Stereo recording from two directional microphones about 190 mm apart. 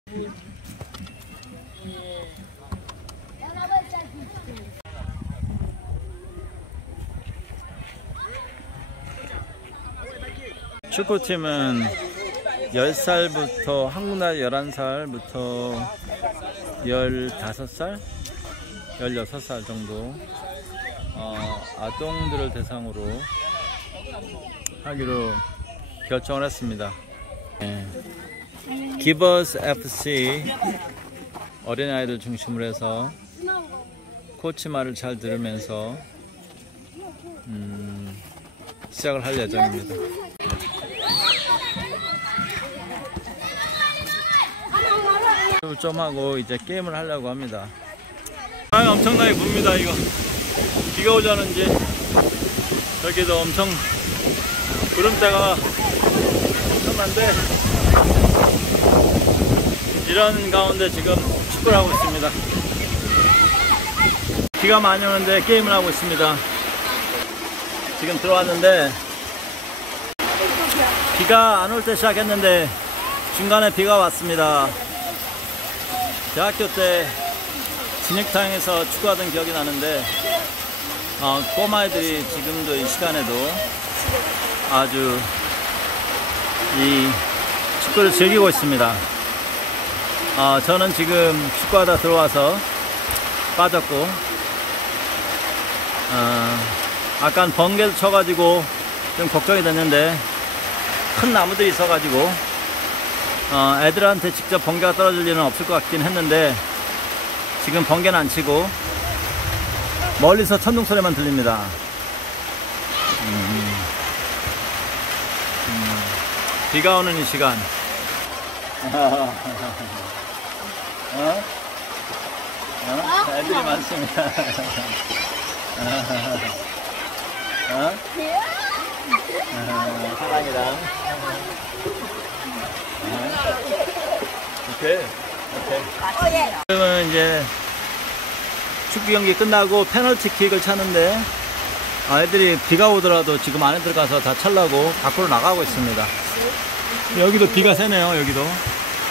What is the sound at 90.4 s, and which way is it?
Speech, 5° right (ahead or behind).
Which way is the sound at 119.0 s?
15° left (ahead or behind).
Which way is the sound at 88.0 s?
10° right (ahead or behind).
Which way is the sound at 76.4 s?
5° right (ahead or behind).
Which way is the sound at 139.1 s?
15° right (ahead or behind).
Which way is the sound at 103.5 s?
5° right (ahead or behind).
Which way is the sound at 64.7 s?
10° right (ahead or behind).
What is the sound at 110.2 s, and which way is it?
Speech, 15° right (ahead or behind).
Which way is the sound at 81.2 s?
5° right (ahead or behind).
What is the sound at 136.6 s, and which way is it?
Speech, 5° right (ahead or behind).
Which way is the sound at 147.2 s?
30° right (ahead or behind).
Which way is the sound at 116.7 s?
10° right (ahead or behind).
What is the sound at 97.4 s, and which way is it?
Speech, 5° right (ahead or behind).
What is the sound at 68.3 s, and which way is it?
Speech, 5° right (ahead or behind).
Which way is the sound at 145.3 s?
15° right (ahead or behind).